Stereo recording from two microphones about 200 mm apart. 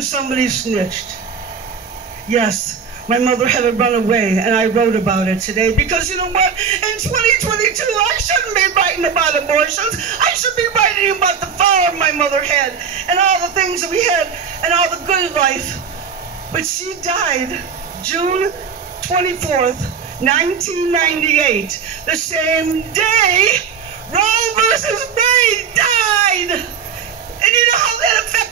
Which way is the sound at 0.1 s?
35° right (ahead or behind).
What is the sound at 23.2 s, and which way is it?
A woman's voice, 30° right (ahead or behind).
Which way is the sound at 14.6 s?
30° right (ahead or behind).